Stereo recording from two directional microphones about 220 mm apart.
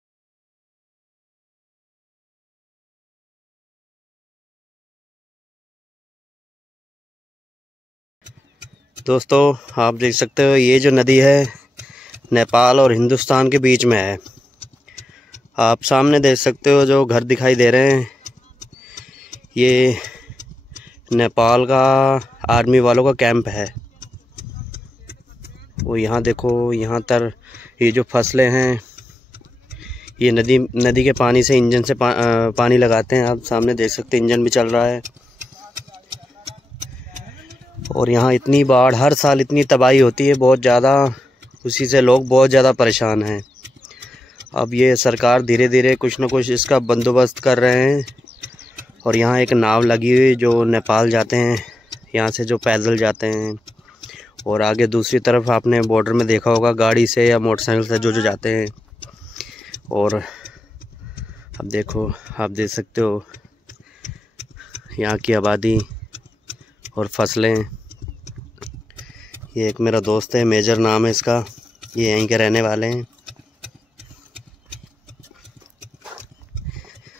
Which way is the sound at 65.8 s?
25° left (ahead or behind).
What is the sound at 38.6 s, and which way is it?
Speech, 5° left (ahead or behind).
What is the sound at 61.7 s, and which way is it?
Speech, 5° right (ahead or behind).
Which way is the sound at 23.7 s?
40° left (ahead or behind).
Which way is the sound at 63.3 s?
35° left (ahead or behind).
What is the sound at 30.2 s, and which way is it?
Speech, centre (ahead or behind).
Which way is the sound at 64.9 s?
5° right (ahead or behind).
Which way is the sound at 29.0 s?
45° left (ahead or behind).